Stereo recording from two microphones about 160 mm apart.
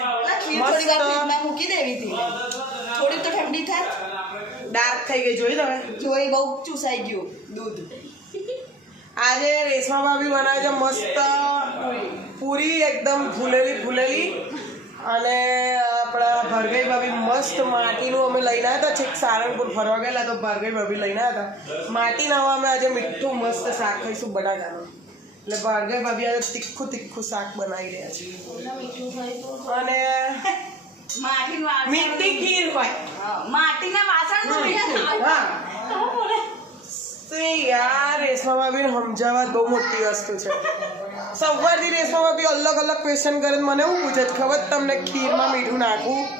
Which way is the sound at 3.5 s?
60° left (ahead or behind).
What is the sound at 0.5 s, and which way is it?
A woman's voice, 60° left (ahead or behind).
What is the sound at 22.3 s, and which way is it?
A man's voice, 20° right (ahead or behind).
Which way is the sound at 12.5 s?
25° right (ahead or behind).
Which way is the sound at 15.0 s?
20° right (ahead or behind).